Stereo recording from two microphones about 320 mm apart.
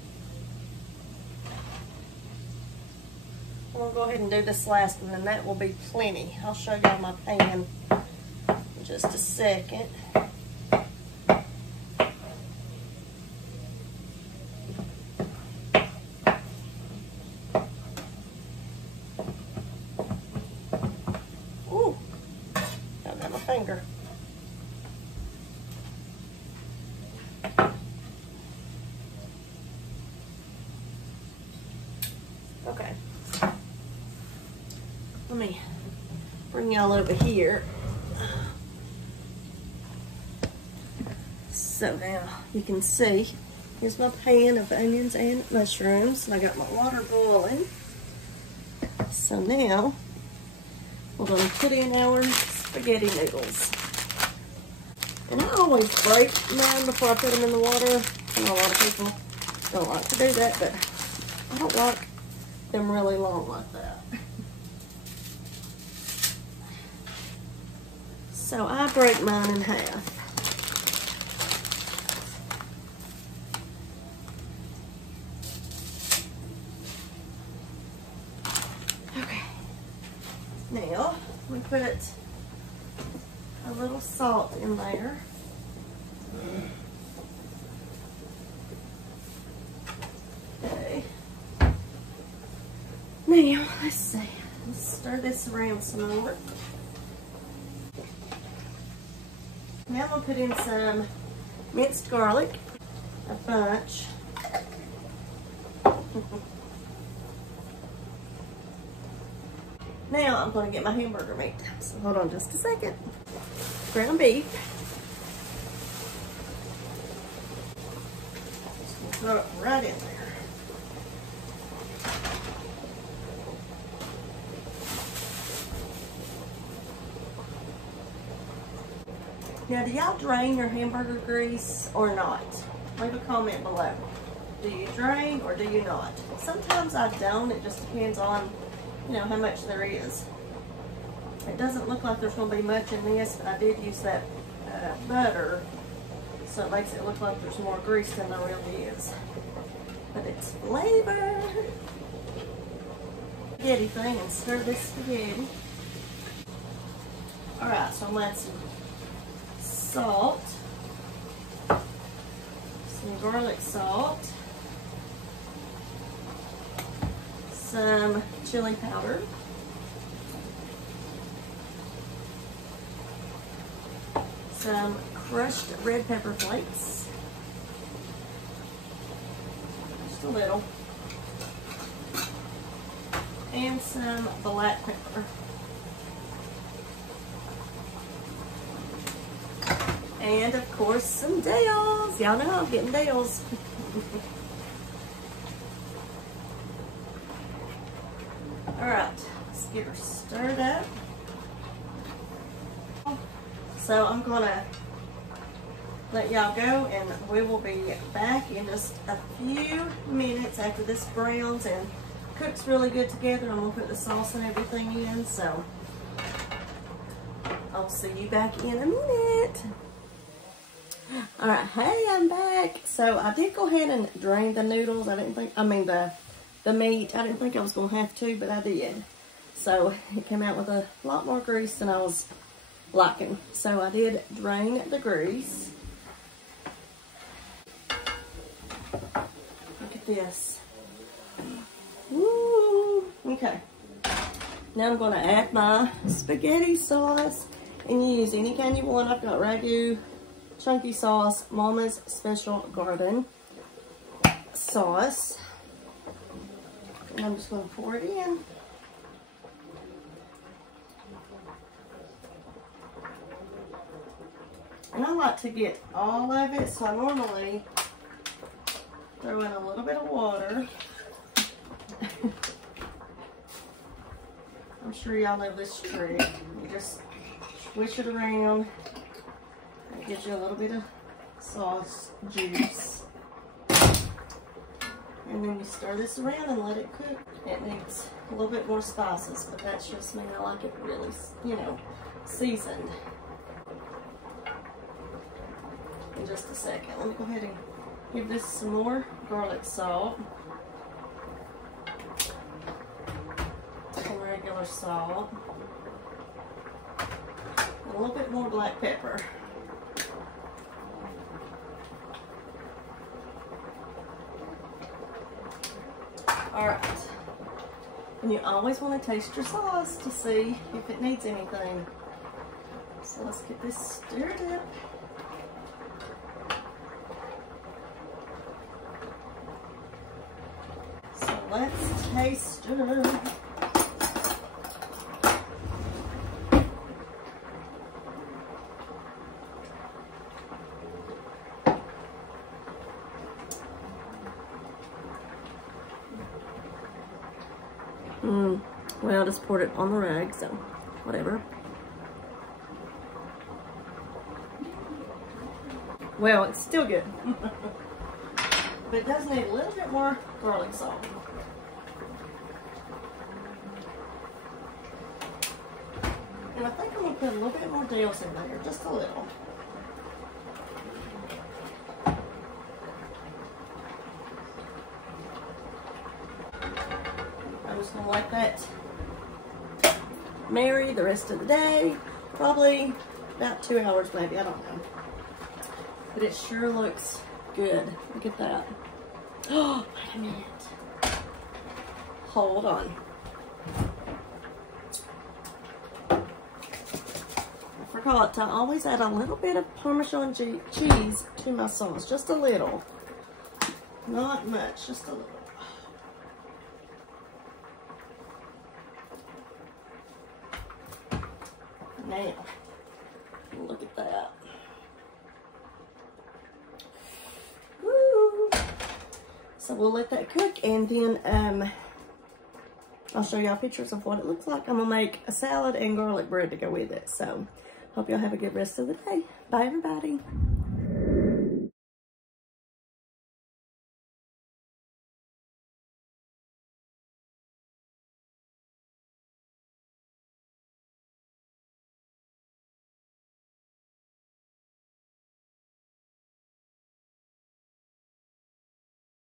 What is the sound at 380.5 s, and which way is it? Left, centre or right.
A woman's voice, centre.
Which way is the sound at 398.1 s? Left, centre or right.
Centre.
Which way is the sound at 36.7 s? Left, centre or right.
Centre.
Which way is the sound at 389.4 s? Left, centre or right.
Centre.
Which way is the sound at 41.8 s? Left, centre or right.
Centre.